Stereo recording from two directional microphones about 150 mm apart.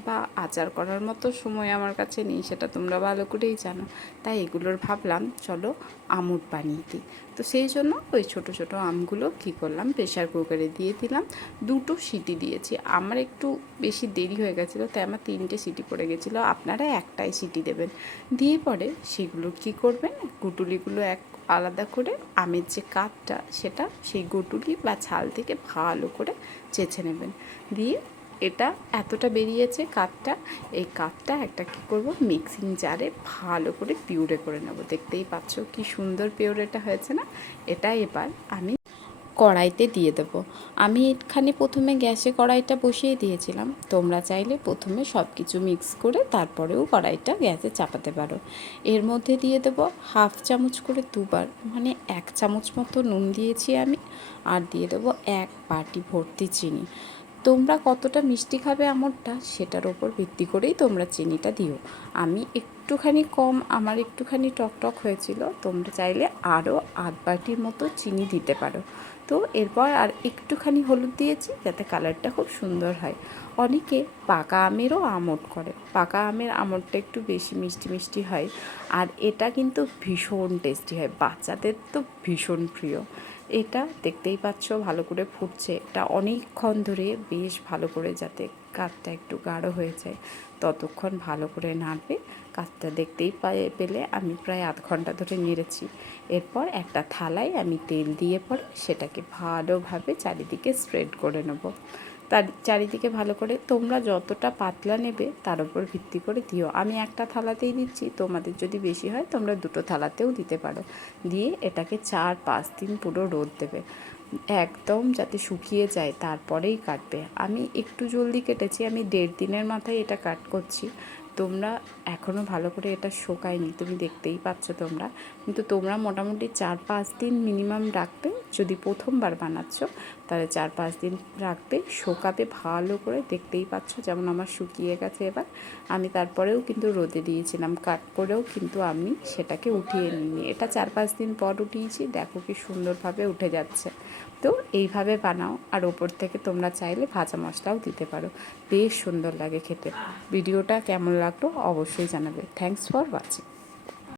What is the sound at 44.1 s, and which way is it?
A woman's voice, 40° left (ahead or behind).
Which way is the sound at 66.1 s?
15° left (ahead or behind).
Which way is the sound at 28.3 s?
10° left (ahead or behind).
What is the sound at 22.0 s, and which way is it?
Speech, 20° left (ahead or behind).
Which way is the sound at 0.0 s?
25° left (ahead or behind).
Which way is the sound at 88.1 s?
20° left (ahead or behind).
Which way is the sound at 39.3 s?
50° left (ahead or behind).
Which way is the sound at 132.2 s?
20° left (ahead or behind).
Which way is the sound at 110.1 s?
25° left (ahead or behind).